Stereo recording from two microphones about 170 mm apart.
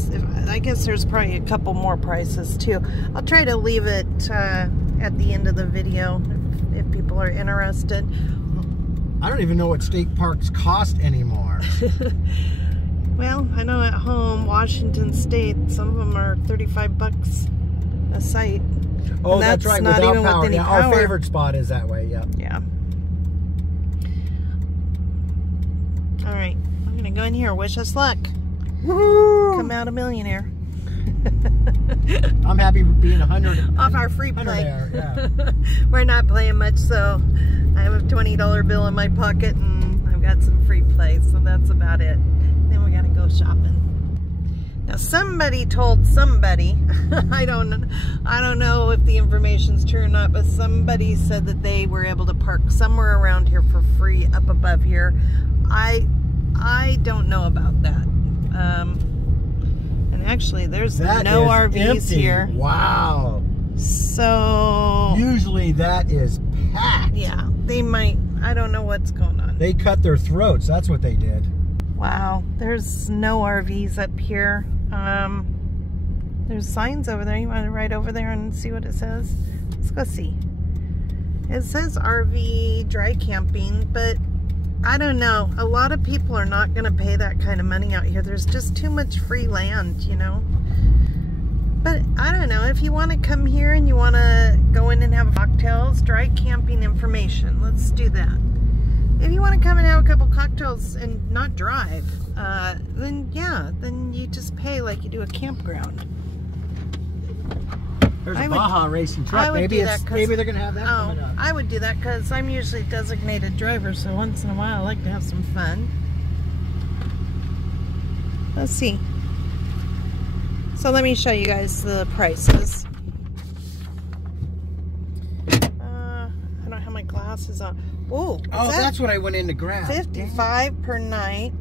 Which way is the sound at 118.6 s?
50° left (ahead or behind).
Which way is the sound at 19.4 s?
90° left.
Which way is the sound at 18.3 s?
65° left (ahead or behind).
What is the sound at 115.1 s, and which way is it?
A woman's voice, 25° left (ahead or behind).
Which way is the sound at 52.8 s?
25° left (ahead or behind).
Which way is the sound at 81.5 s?
15° left (ahead or behind).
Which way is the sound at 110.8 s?
25° left (ahead or behind).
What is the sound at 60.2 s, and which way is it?
Speech, 40° left (ahead or behind).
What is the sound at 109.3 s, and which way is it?
Speech, 30° left (ahead or behind).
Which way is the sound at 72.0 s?
25° left (ahead or behind).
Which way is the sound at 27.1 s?
40° left (ahead or behind).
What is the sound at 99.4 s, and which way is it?
Speech, 20° left (ahead or behind).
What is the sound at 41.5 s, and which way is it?
Speech, 5° right (ahead or behind).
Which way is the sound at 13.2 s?
45° left (ahead or behind).